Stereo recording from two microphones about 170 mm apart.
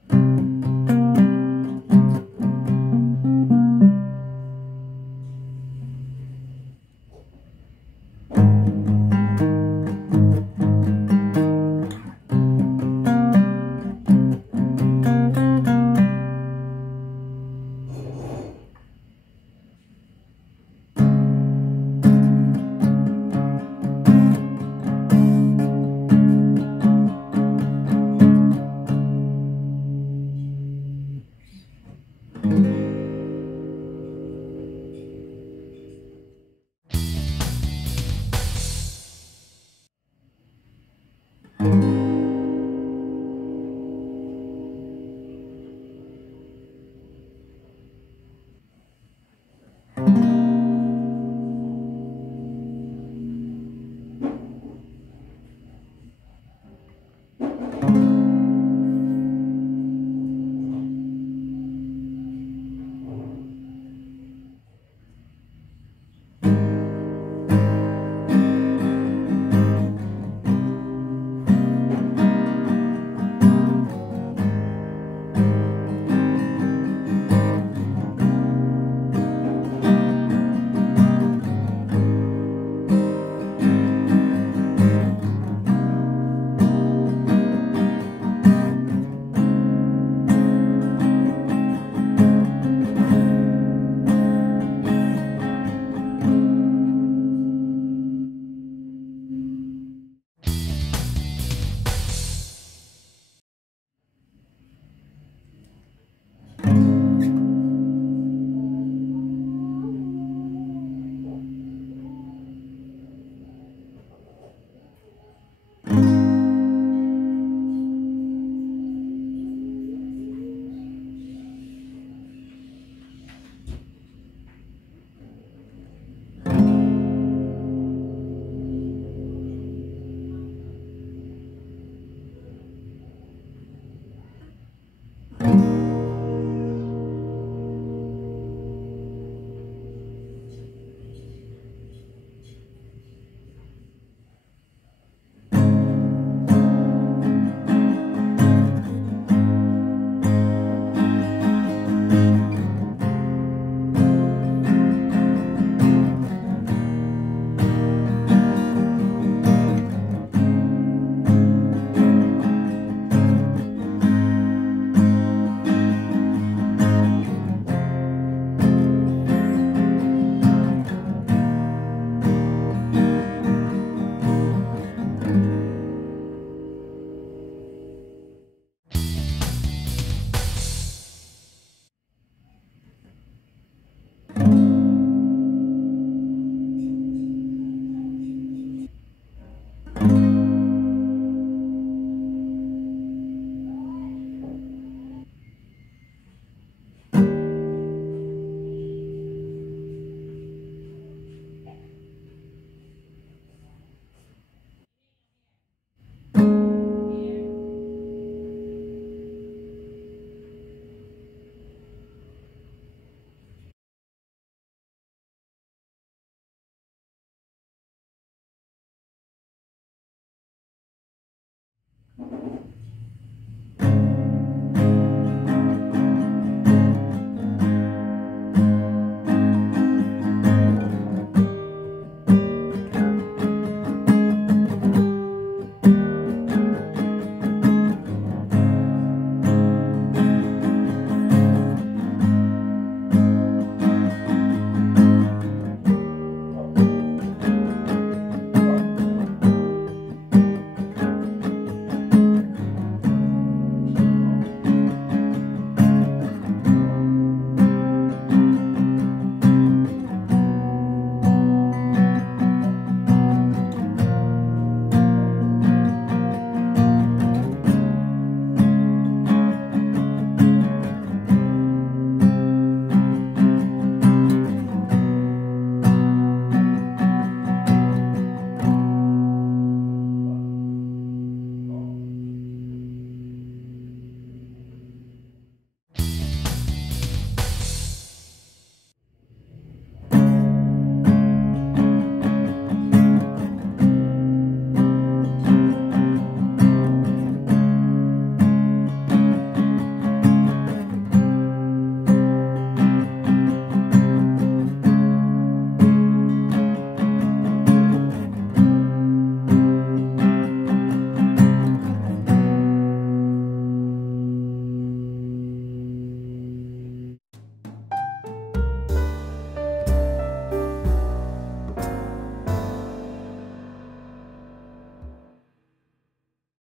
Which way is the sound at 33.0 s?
45° right (ahead or behind).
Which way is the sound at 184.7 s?
35° right (ahead or behind).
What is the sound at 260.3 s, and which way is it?
Music, 20° right (ahead or behind).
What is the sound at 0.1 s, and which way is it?
Music, 20° right (ahead or behind).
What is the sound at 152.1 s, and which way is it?
Music, 25° right (ahead or behind).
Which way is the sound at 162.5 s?
40° right (ahead or behind).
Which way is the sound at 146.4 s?
25° right (ahead or behind).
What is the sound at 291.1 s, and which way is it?
Music, 20° right (ahead or behind).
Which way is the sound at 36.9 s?
Centre (ahead or behind).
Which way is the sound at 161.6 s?
25° right (ahead or behind).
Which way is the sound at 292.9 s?
20° right (ahead or behind).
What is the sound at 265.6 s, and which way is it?
Music, 20° right (ahead or behind).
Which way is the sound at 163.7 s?
20° right (ahead or behind).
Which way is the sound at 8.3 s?
20° right (ahead or behind).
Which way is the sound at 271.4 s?
25° right (ahead or behind).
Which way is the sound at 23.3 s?
20° right (ahead or behind).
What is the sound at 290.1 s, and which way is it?
Music, 15° right (ahead or behind).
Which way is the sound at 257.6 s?
20° right (ahead or behind).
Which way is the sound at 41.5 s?
20° right (ahead or behind).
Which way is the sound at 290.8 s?
30° right (ahead or behind).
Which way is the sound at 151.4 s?
35° right (ahead or behind).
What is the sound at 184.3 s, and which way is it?
Music, 20° right (ahead or behind).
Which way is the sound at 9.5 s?
35° right (ahead or behind).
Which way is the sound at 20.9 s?
20° right (ahead or behind).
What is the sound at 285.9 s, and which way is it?
Music, centre (ahead or behind).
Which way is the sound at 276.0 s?
15° right (ahead or behind).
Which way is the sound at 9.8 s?
20° right (ahead or behind).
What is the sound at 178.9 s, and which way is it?
Music, centre (ahead or behind).